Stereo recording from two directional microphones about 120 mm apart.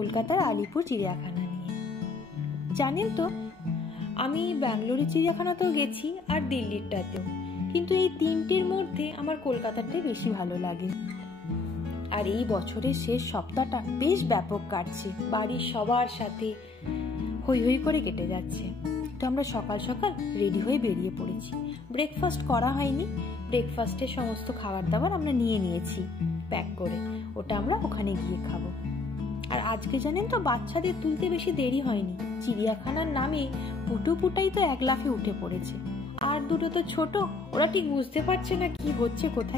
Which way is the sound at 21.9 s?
45° left (ahead or behind).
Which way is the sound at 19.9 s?
40° left (ahead or behind).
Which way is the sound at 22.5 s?
30° left (ahead or behind).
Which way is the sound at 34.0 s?
35° left (ahead or behind).